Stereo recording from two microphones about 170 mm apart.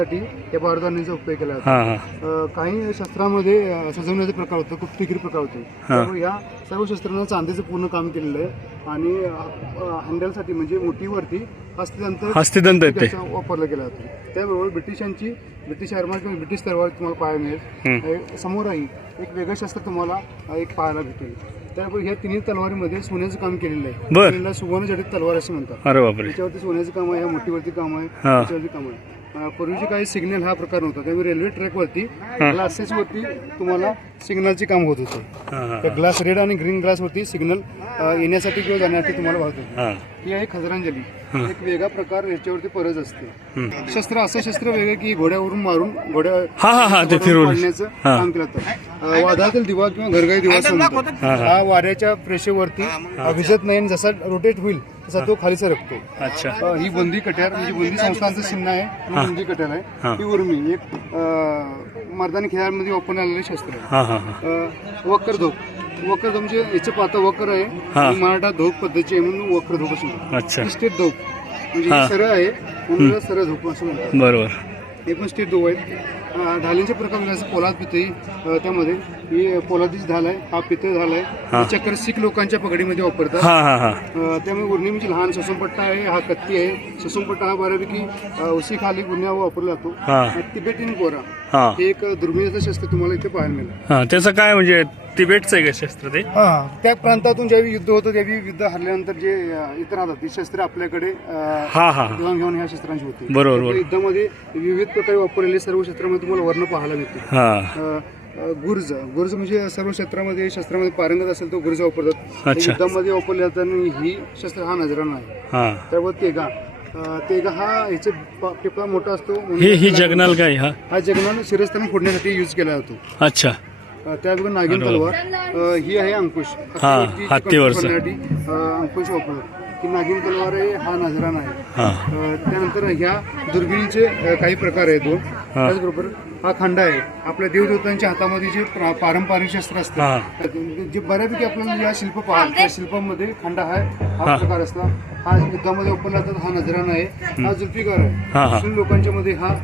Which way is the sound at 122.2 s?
90° left.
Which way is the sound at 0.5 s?
25° left (ahead or behind).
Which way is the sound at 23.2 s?
55° left (ahead or behind).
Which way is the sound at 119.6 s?
30° left (ahead or behind).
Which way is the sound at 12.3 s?
10° left (ahead or behind).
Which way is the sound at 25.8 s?
10° left (ahead or behind).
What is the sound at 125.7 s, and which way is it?
Speech, 90° left.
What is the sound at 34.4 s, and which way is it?
Speech, 50° left (ahead or behind).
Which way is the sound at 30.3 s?
40° left (ahead or behind).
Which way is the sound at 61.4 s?
5° left (ahead or behind).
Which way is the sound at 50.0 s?
75° left (ahead or behind).